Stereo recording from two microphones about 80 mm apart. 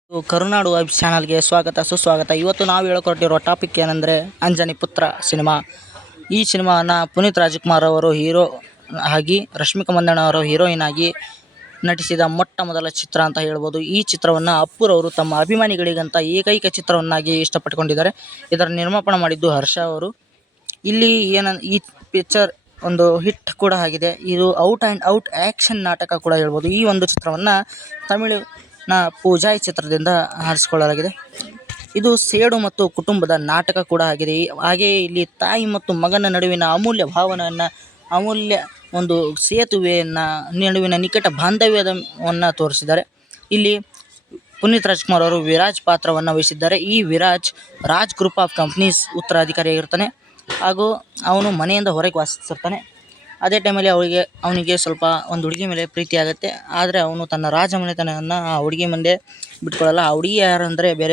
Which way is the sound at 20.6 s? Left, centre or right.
Right.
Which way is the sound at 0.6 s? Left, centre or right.
Centre.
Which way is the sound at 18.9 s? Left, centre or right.
Centre.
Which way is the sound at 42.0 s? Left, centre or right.
Centre.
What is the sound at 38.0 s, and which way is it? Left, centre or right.
Speech, right.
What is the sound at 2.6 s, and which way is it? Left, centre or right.
Speech, right.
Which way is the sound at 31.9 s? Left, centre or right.
Right.